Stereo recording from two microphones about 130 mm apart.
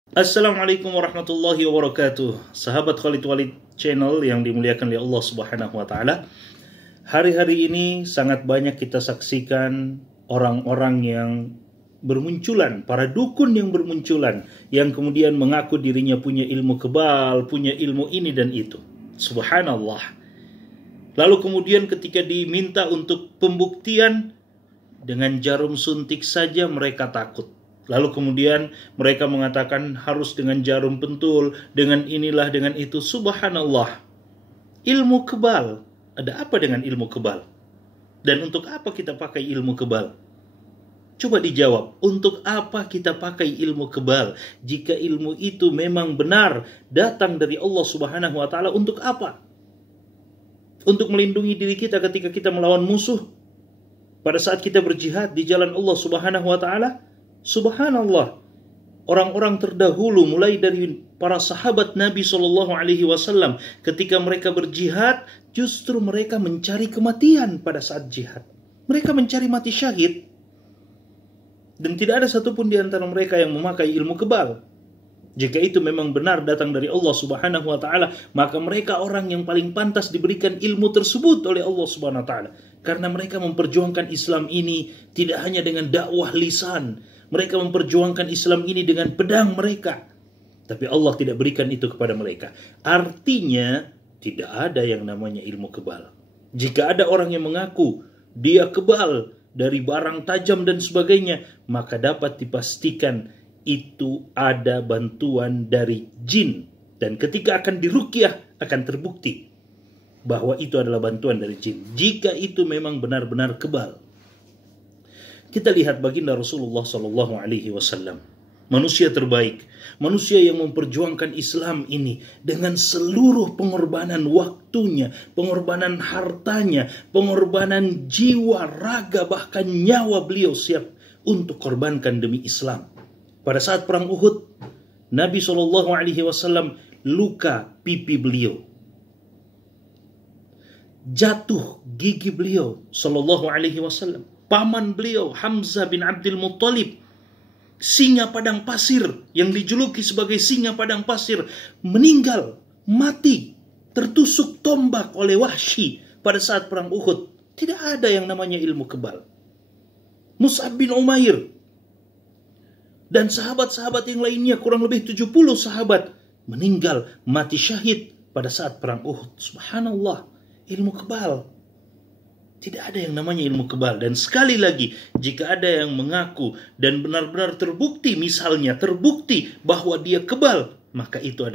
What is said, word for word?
Assalamualaikum warahmatullahi wabarakatuh. Sahabat Khalid Walid Channel yang dimuliakan oleh Allah Subhanahu wa taala. Hari-hari ini sangat banyak kita saksikan orang-orang yang bermunculan, para dukun yang bermunculan, yang kemudian mengaku dirinya punya ilmu kebal, punya ilmu ini dan itu. Subhanallah. Lalu kemudian ketika diminta untuk pembuktian, dengan jarum suntik saja mereka takut. Lalu kemudian mereka mengatakan harus dengan jarum pentul, dengan inilah, dengan itu. Subhanallah. Ilmu kebal. Ada apa dengan ilmu kebal? Dan untuk apa kita pakai ilmu kebal? Coba dijawab. Untuk apa kita pakai ilmu kebal? Jika ilmu itu memang benar datang dari Allah Subhanahu wa taala, untuk apa? Untuk melindungi diri kita ketika kita melawan musuh? Pada saat kita berjihad di jalan Allah Subhanahu wa taala? Subhanallah, orang-orang terdahulu mulai dari para sahabat Nabi shallallahu alaihi wasallam, ketika mereka berjihad, justru mereka mencari kematian pada saat jihad. Mereka mencari mati syahid. Dan tidak ada satupun di antara mereka yang memakai ilmu kebal. Jika itu memang benar datang dari Allah Subhanahu wa taala, maka mereka orang yang paling pantas diberikan ilmu tersebut oleh Allah Subhanahu wa taala. Karena mereka memperjuangkan Islam ini tidak hanya dengan dakwah lisan. Mereka memperjuangkan Islam ini dengan pedang mereka. Tapi Allah tidak berikan itu kepada mereka. Artinya, tidak ada yang namanya ilmu kebal. Jika ada orang yang mengaku dia kebal dari barang tajam dan sebagainya, maka dapat dipastikan itu ada bantuan dari jin. Dan ketika akan diruqyah, akan terbukti bahwa itu adalah bantuan dari jin. Jika itu memang benar-benar kebal. Kita lihat baginda Rasulullah Sallallahu Alaihi Wasallam, manusia terbaik, manusia yang memperjuangkan Islam ini dengan seluruh pengorbanan waktunya, pengorbanan hartanya, pengorbanan jiwa, raga, bahkan nyawa beliau siap untuk korbankan demi Islam. Pada saat perang Uhud, Nabi Sallallahu Alaihi Wasallam luka pipi beliau, jatuh gigi beliau Sallallahu Alaihi Wasallam. Paman beliau, Hamzah bin Abdul Muttalib, singa padang pasir, yang dijuluki sebagai singa padang pasir, meninggal, mati, tertusuk tombak oleh Wahsy pada saat perang Uhud. Tidak ada yang namanya ilmu kebal. Mus'ab bin Umair, dan sahabat-sahabat yang lainnya, kurang lebih tujuh puluh sahabat, meninggal, mati syahid pada saat perang Uhud. Subhanallah, ilmu kebal. Tidak ada yang namanya ilmu kebal. Dan sekali lagi, jika ada yang mengaku dan benar-benar terbukti, misalnya terbukti bahwa dia kebal, maka itu adalah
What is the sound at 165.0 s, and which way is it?
Speech, 15° left (ahead or behind).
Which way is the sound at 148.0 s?
15° left (ahead or behind).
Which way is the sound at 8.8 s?
10° left (ahead or behind).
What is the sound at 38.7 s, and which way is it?
Speech, 15° left (ahead or behind).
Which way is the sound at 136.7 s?
15° left (ahead or behind).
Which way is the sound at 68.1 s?
10° left (ahead or behind).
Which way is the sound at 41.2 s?
10° left (ahead or behind).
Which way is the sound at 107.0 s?
10° left (ahead or behind).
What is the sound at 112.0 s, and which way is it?
Speech, 10° left (ahead or behind).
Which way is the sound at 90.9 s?
10° left (ahead or behind).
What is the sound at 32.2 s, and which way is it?
Speech, 15° left (ahead or behind).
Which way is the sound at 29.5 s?
30° right (ahead or behind).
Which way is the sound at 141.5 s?
10° left (ahead or behind).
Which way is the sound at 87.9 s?
10° left (ahead or behind).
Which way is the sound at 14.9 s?
30° right (ahead or behind).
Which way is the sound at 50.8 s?
10° left (ahead or behind).